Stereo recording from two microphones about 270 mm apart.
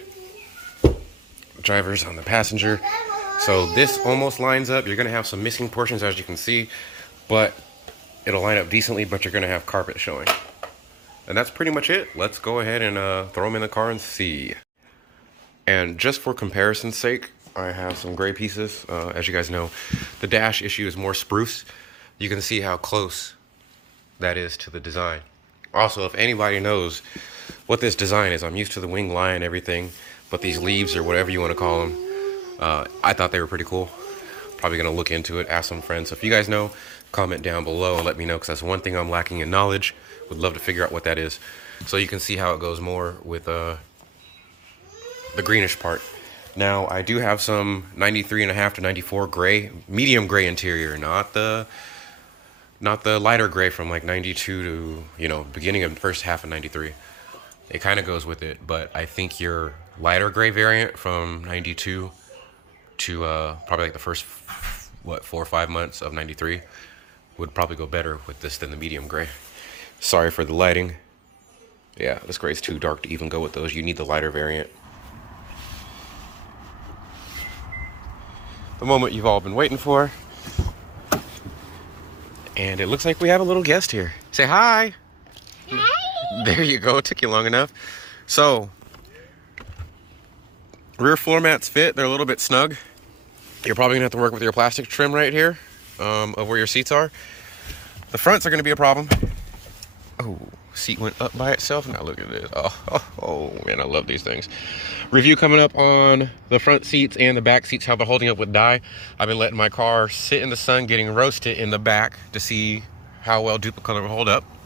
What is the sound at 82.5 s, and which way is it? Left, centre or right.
Speech, centre.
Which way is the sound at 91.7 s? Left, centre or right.
Centre.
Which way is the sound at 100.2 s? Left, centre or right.
Centre.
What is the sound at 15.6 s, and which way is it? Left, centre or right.
Speech, centre.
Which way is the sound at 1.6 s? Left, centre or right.
Centre.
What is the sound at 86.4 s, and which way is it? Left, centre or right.
Speech, centre.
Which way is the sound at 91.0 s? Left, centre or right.
Centre.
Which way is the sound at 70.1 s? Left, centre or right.
Right.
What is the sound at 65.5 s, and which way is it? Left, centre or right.
Speech, centre.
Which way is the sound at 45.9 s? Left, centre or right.
Centre.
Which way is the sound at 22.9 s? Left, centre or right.
Centre.